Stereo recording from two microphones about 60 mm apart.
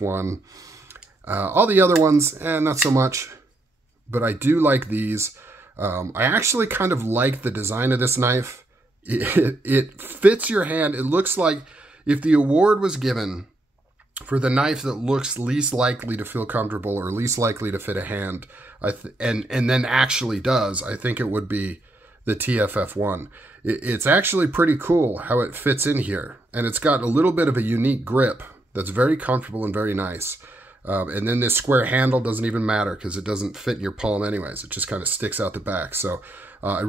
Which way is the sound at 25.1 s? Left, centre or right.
Right.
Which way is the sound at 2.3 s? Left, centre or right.
Right.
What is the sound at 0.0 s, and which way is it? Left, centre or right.
Speech, right.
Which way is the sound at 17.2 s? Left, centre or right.
Right.